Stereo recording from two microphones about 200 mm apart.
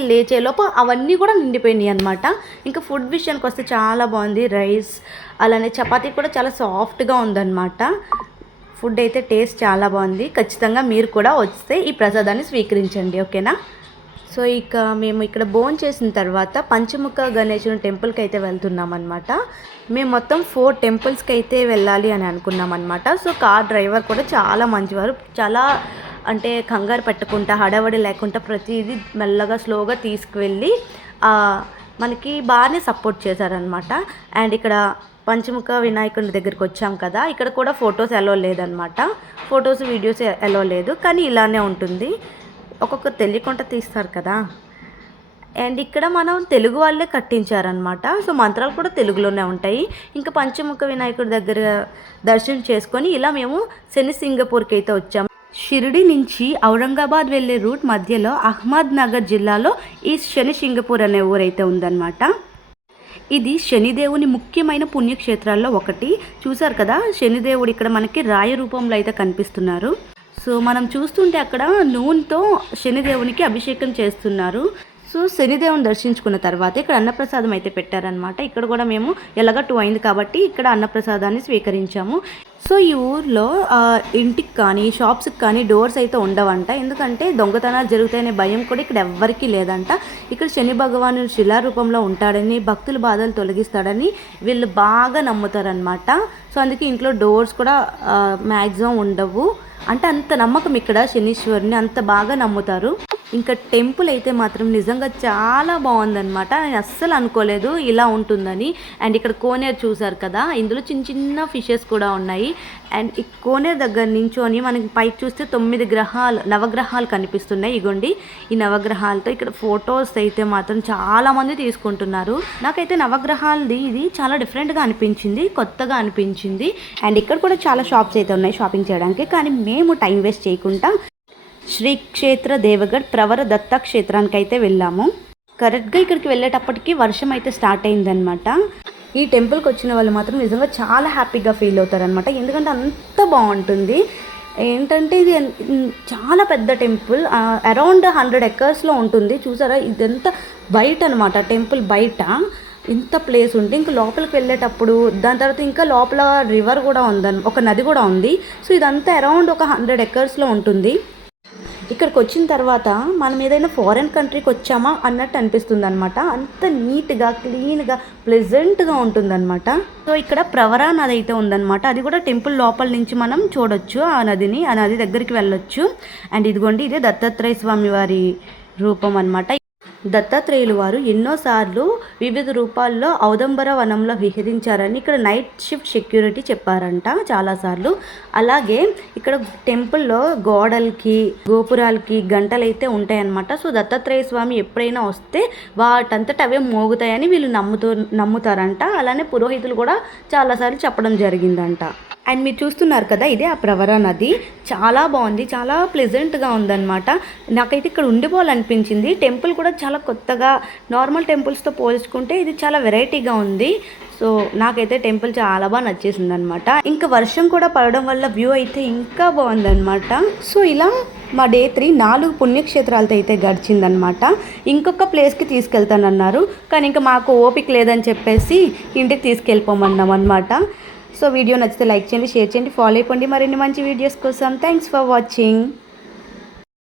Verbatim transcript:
లేచేలోపు అవన్నీ కూడా నిండిపోయినాయి అనమాట. ఇంకా ఫుడ్ విషయానికి వస్తే చాలా బాగుంది. రైస్ అలానే చపాతీ కూడా చాలా సాఫ్ట్గా ఉందన్నమాట. ఫుడ్ అయితే టేస్ట్ చాలా బాగుంది. ఖచ్చితంగా మీరు కూడా వస్తే ఈ ప్రసాదాన్ని స్వీకరించండి, ఓకేనా. సో ఇక మేము ఇక్కడ భోజనం చేసిన తర్వాత పంచముఖ గణేశుని టెంపుల్కి అయితే వెళ్తున్నాం అనమాట. మేము మొత్తం ఫోర్ టెంపుల్స్కి అయితే వెళ్ళాలి అని అనుకున్నాం అనమాట. సో కార్ డ్రైవర్ కూడా చాలా మంచివారు, చాలా అంటే కంగారు పెట్టకుండా హడావడి లేకుండా ప్రతిదీ మెల్లగా స్లోగా తీసుకువెళ్ళి మనకి బాగానే సపోర్ట్ చేశారనమాట. అండ్ ఇక్కడ పంచముఖ వినాయకుడి దగ్గరికి వచ్చాం కదా, ఇక్కడ కూడా ఫొటోస్ ఎలో లేదనమాట. ఫొటోస్ వీడియోస్ ఎలో లేదు, కానీ ఇలానే ఉంటుంది. ఒక్కొక్కరు తెలియకుండా తీస్తారు కదా. అండ్ ఇక్కడ మనం తెలుగు వాళ్ళే కట్టించారనమాట. సో మంత్రాలు కూడా తెలుగులోనే ఉంటాయి. ఇంకా పంచముఖ వినాయకుడి దగ్గర దర్శనం చేసుకొని ఇలా మేము శని సింగపూర్కి అయితే వచ్చాము. షిరిడి నుంచి ఔరంగాబాద్ వెళ్ళే రూట్ మధ్యలో అహ్మద్ నగర్ జిల్లాలో ఈ శని సింగపూర్ అనే ఊరైతే ఉందన్నమాట. ఇది శనిదేవుని ముఖ్యమైన పుణ్యక్షేత్రాల్లో ఒకటి. చూసారు కదా, శనిదేవుడు ఇక్కడ మనకి రాయి రూపంలో అయితే కనిపిస్తున్నారు. సో మనం చూస్తుంటే అక్కడ నూనెతో శనిదేవునికి అభిషేకం చేస్తున్నారు. సో శనిదేవుని దర్శించుకున్న తర్వాత ఇక్కడ అన్నప్రసాదం అయితే పెట్టారనమాట. ఇక్కడ కూడా మేము ఎలాగ టూ అయింది కాబట్టి ఇక్కడ అన్నప్రసాదాన్ని స్వీకరించాము. సో ఈ ఊర్లో ఇంటికి కానీ షాప్స్కి కానీ డోర్స్ అయితే ఉండవంట. ఎందుకంటే దొంగతనాలు జరుగుతాయనే భయం కూడా ఇక్కడ ఎవ్వరికీ లేదంట. ఇక్కడ శని భగవాను శిలారూపంలో ఉంటాడని, భక్తుల బాధలు తొలగిస్తాడని వీళ్ళు బాగా నమ్ముతారనమాట. సో అందుకే ఇంట్లో డోర్స్ కూడా మ్యాక్సిమం ఉండవు. అంటే అంత నమ్మకం ఇక్కడ శనీశ్వరుని, అంత బాగా నమ్ముతారు. ఇంకా టెంపుల్ అయితే మాత్రం నిజంగా చాలా బాగుందన్నమాట. నేను అస్సలు అనుకోలేదు ఇలా ఉంటుందని. అండ్ ఇక్కడ కోనేరు చూసారు కదా, ఇందులో చిన్న చిన్న ఫిషెస్ కూడా ఉన్నాయి. అండ్ ఈ కోనేరు దగ్గర నించొని మనకి పైకి చూస్తే తొమ్మిది గ్రహాలు నవగ్రహాలు కనిపిస్తున్నాయి. ఇగోండి ఈ నవగ్రహాలతో ఇక్కడ ఫొటోస్ అయితే మాత్రం చాలామంది తీసుకుంటున్నారు. నాకైతే నవగ్రహాలది ఇది చాలా డిఫరెంట్గా అనిపించింది, కొత్తగా అనిపించింది. అండ్ ఇక్కడ కూడా చాలా షాప్స్ అయితే ఉన్నాయి షాపింగ్ చేయడానికి. కానీ మేము టైం వేస్ట్ చేయకుండా శ్రీ క్షేత్ర దేవగఢ్ ప్రవర దత్త క్షేత్రానికి అయితే వెళ్ళాము. కరెక్ట్గా ఇక్కడికి వెళ్ళేటప్పటికి వర్షం అయితే స్టార్ట్ అయిందనమాట. ఈ టెంపుల్కి వచ్చిన వాళ్ళు మాత్రం నిజంగా చాలా హ్యాపీగా ఫీల్ అవుతారనమాట. ఎందుకంటే అంత బాగుంటుంది. ఏంటంటే ఇది చాలా పెద్ద టెంపుల్, అరౌండ్ హండ్రెడ్ ఎకర్స్లో ఉంటుంది. చూసారా, ఇదంతా బయట అనమాట, టెంపుల్ బయట ఇంత ప్లేస్ ఉంటే ఇంకా లోపలికి వెళ్ళేటప్పుడు దాని తర్వాత ఇంకా లోపల రివర్ కూడా ఉందని, ఒక నది కూడా ఉంది. సో ఇదంతా అరౌండ్ ఒక హండ్రెడ్ ఎకర్స్లో ఉంటుంది. ఇక్కడికి వచ్చిన తర్వాత మనం ఏదైనా ఫారెన్ కంట్రీకి వచ్చామా అన్నట్టు అనిపిస్తుంది అనమాట. అంత నీట్గా క్లీన్గా ప్లెజెంట్గా ఉంటుందన్నమాట. సో ఇక్కడ ప్రవరా నది అయితే ఉందన్నమాట. అది కూడా టెంపుల్ లోపల నుంచి మనం చూడొచ్చు ఆ నదిని, ఆ నది దగ్గరికి వెళ్ళొచ్చు. అండ్ ఇదిగోండి ఇదే దత్తాత్రేయ స్వామి వారి రూపం అనమాట. దత్తాత్రేయులు వారు ఎన్నోసార్లు వివిధ రూపాల్లో ఔదంబర వనంలో విహరించారని ఇక్కడ నైట్ షిఫ్ట్ సెక్యూరిటీ చెప్పారంట చాలాసార్లు. అలాగే ఇక్కడ టెంపుల్లో గోడలకి గోపురాలకి గంటలు అయితే ఉంటాయన్నమాట. సో దత్తాత్రేయ స్వామి ఎప్పుడైనా వస్తే వాటంతట అవే మోగుతాయని వీళ్ళు నమ్ముతూ నమ్ముతారంట. అలానే పురోహితులు కూడా చాలాసార్లు చెప్పడం జరిగిందంట. అండ్ మీరు చూస్తున్నారు కదా, ఇదే ఆ ప్రవరా నది. చాలా బాగుంది, చాలా ప్లెజెంట్గా ఉందన్నమాట. నాకైతే ఇక్కడ ఉండిపోవాలనిపించింది. టెంపుల్ కూడా చాలా కొత్తగా, నార్మల్ టెంపుల్స్తో పోల్చుకుంటే ఇది చాలా వెరైటీగా ఉంది. సో నాకైతే టెంపుల్ చాలా బాగా నచ్చేసింది అనమాట. ఇంకా వర్షం కూడా పడడం వల్ల వ్యూ అయితే ఇంకా బాగుందన్నమాట. సో ఇలా మా డే త్రీ నాలుగు పుణ్యక్షేత్రాలతో అయితే గడిచిందనమాట. ఇంకొక ప్లేస్కి తీసుకెళ్తానన్నారు, కానీ ఇంకా మాకు ఓపిక లేదని చెప్పేసి ఇంటికి తీసుకెళ్ళిపోమన్నాం అనమాట. సో వీడియో నచ్చితే లైక్ చేయండి, షేర్ చేయండి, ఫాలో అయిపోండి మరిన్ని మంచి వీడియోస్ కోసం. Thanks for watching.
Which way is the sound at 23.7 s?
15° right (ahead or behind).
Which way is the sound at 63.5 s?
10° right (ahead or behind).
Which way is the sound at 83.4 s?
25° right (ahead or behind).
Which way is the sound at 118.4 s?
5° right (ahead or behind).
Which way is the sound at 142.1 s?
15° right (ahead or behind).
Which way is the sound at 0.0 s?
5° right (ahead or behind).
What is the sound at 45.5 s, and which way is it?
A woman's voice, 10° right (ahead or behind).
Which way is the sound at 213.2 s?
Centre (ahead or behind).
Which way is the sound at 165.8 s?
15° right (ahead or behind).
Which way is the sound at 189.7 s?
15° right (ahead or behind).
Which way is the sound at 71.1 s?
5° right (ahead or behind).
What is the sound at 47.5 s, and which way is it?
A woman's voice, 10° right (ahead or behind).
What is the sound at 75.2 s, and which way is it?
A woman's voice, 15° right (ahead or behind).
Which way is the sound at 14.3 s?
20° right (ahead or behind).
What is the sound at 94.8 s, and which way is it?
A woman's voice, 10° right (ahead or behind).